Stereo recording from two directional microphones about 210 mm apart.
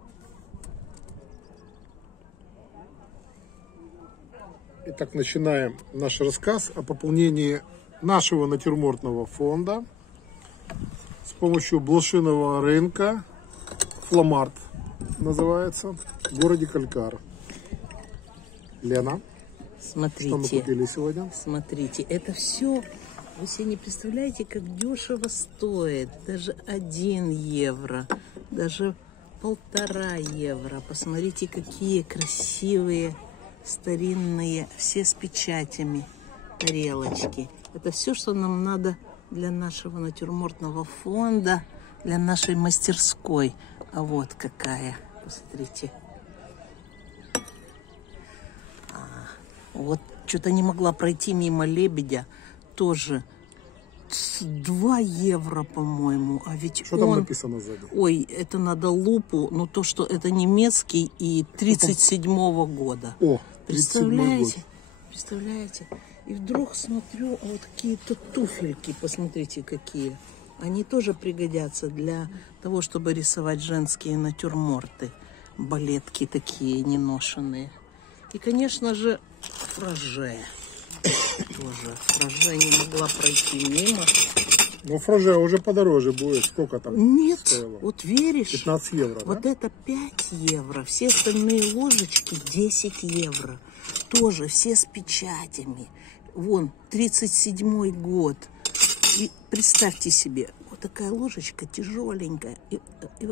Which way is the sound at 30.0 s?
50° left (ahead or behind).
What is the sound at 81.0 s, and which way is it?
Speech, 35° right (ahead or behind).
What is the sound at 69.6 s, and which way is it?
Speech, 50° left (ahead or behind).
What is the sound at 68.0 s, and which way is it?
Speech, 50° left (ahead or behind).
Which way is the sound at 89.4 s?
55° left (ahead or behind).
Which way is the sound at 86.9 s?
50° left (ahead or behind).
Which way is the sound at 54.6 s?
55° left (ahead or behind).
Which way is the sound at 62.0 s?
55° left (ahead or behind).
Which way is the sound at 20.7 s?
15° right (ahead or behind).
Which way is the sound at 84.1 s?
Centre (ahead or behind).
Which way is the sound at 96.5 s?
50° left (ahead or behind).